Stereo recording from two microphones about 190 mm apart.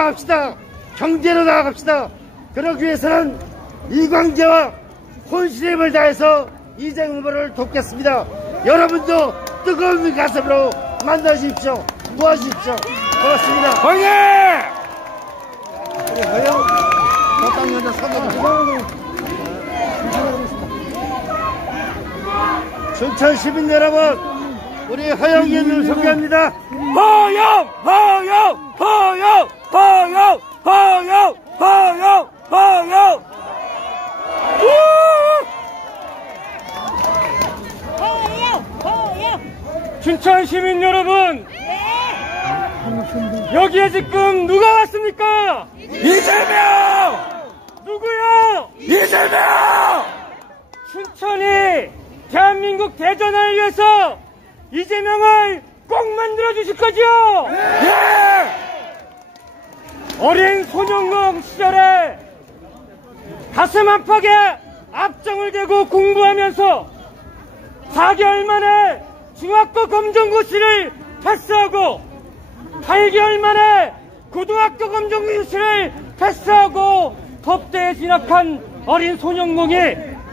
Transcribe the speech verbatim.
나갑시다. 경제로 나아갑시다. 그러기 위해서는 이광재와 혼신의 힘을 다해서 이재명 후보를 돕겠습니다. 여러분도 뜨거운 가슴으로 만나주십시오. 도와주십시오. 고맙습니다. 화이팅! 그래요? 저땅 여자 서도 춘천 시민 여러분, 우리 허영 의원을 소개합니다. 허영! 허영! 허영! 허영! 허영! 허영! 허영! 허영! 허영! 춘천 시민 여러분, 여기에 지금 누가 왔습니까? 이재명! 누구요? 이재명! 춘천이 대한민국 대전을 위해서 이재명을 꼭 만들어 주실 거죠? 네! 어린 소년공 시절에 가슴 아프게 앞장을 대고 공부하면서 사 개월 만에 중학교 검정고시를 패스하고 팔 개월 만에 고등학교 검정고시를 패스하고 법대에 진학한 어린 소년공이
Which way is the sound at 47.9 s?
10° left (ahead or behind).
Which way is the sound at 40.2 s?
5° left (ahead or behind).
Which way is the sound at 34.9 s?
10° right (ahead or behind).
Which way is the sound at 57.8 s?
20° right (ahead or behind).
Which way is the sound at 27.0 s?
5° right (ahead or behind).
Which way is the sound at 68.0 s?
5° left (ahead or behind).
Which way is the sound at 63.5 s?
5° left (ahead or behind).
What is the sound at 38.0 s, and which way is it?
Run, 35° left (ahead or behind).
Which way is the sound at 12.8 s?
40° left (ahead or behind).